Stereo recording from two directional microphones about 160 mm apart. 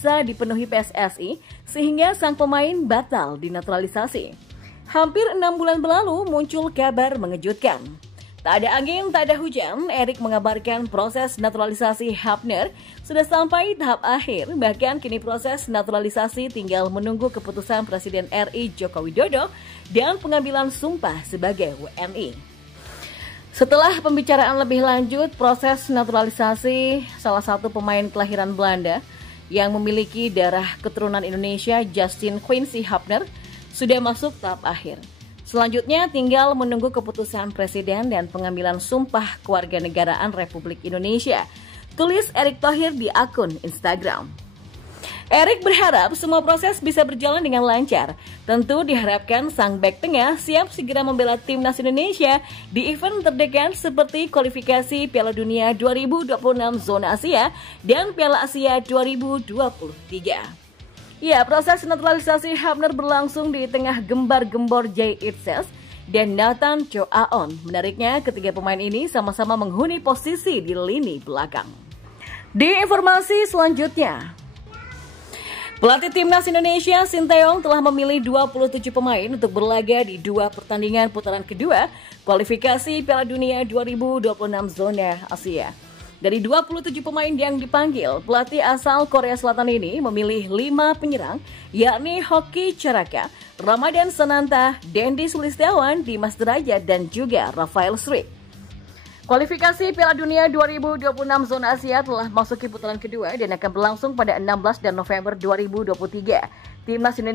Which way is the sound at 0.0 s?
25° left (ahead or behind).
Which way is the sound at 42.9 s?
20° left (ahead or behind).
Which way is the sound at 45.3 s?
30° left (ahead or behind).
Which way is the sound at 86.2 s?
35° left (ahead or behind).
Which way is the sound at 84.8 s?
40° left (ahead or behind).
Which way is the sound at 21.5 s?
30° left (ahead or behind).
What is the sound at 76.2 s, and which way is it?
Speech, 30° left (ahead or behind).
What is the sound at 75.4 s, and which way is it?
Music, 35° left (ahead or behind).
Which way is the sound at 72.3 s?
10° left (ahead or behind).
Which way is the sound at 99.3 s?
25° left (ahead or behind).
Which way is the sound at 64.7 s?
20° left (ahead or behind).